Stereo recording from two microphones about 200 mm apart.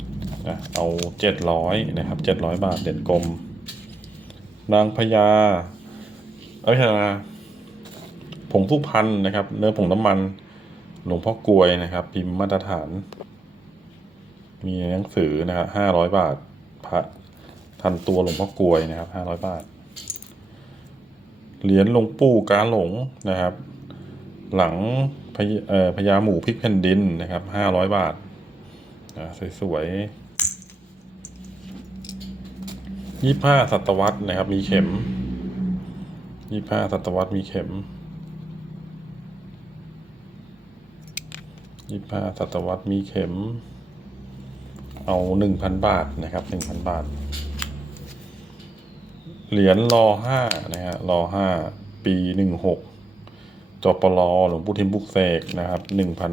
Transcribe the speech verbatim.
เอาเจ็ดร้อยนะครับเจ็ดร้อยบาทเด่นกลมนางพญาเอ้ยนะผงผู้พันนะครับเนื้อผงน้ำมันหลวงพ่อกลวยนะครับพิมพ์มาตรฐานมีหนังสือนะครับห้าร้อยบาทพระทันตัวหลวงพ่อกลวยนะครับห้าร้อยบาทเหรียญหลวงปู่กาหลงนะครับหลังพญเอ่อพญาหมูพริกแผ่นดินนะครับห้าร้อยบาทสวยๆยี่สิบห้าศตวรรษนะครับมีเข็มยี่สิบห้าศตวรรษมีเข็มยี่สิบห้าศตวรรษมีเข็มเอาหนึ่งพันบาทนะครับหนึ่งพันบาทเหรียญรอห้านะฮะรอห้าปีหนึ่งหกจปลหลวงปู่ทิมบุกเสกนะครับหนึ่งพัน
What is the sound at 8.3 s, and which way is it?
Speech, 5° right (ahead or behind).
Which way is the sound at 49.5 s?
5° right (ahead or behind).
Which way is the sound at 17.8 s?
Centre (ahead or behind).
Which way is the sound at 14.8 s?
5° right (ahead or behind).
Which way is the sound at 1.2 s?
Centre (ahead or behind).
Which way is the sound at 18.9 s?
5° left (ahead or behind).